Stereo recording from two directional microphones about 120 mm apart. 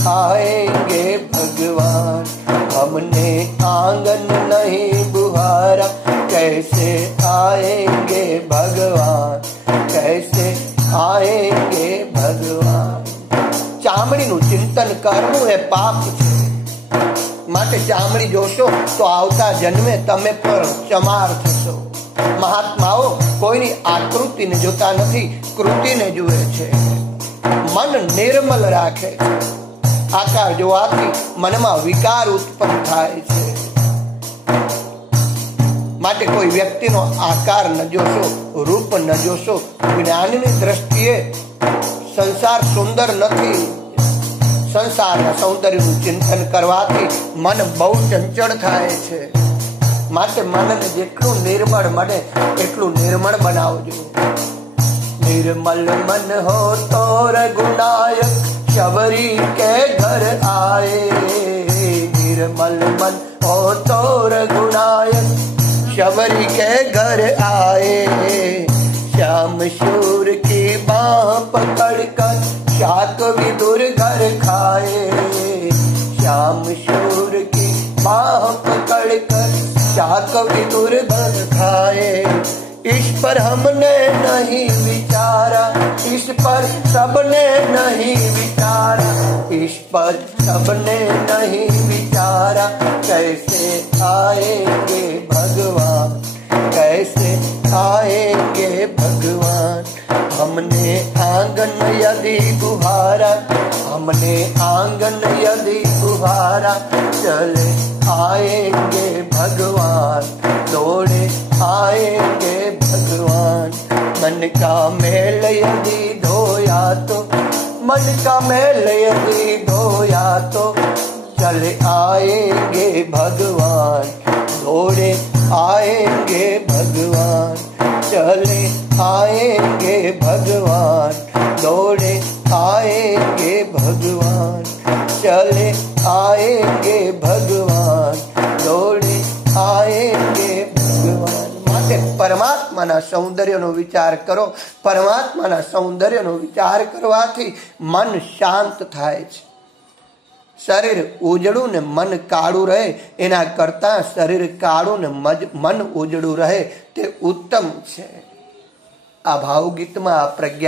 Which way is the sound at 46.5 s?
10° right (ahead or behind).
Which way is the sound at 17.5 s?
30° right (ahead or behind).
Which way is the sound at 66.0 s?
10° right (ahead or behind).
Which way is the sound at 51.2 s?
25° right (ahead or behind).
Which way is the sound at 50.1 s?
15° right (ahead or behind).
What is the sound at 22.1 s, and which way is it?
Music, 20° right (ahead or behind).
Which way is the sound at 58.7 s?
20° right (ahead or behind).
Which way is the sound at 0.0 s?
15° right (ahead or behind).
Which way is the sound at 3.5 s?
15° right (ahead or behind).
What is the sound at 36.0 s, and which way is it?
Speech, 10° right (ahead or behind).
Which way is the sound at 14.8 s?
15° right (ahead or behind).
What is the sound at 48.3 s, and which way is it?
Music, 10° right (ahead or behind).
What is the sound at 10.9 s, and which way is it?
Music, 15° right (ahead or behind).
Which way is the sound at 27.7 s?
10° right (ahead or behind).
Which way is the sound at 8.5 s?
20° right (ahead or behind).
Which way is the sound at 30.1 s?
15° right (ahead or behind).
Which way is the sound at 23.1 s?
15° right (ahead or behind).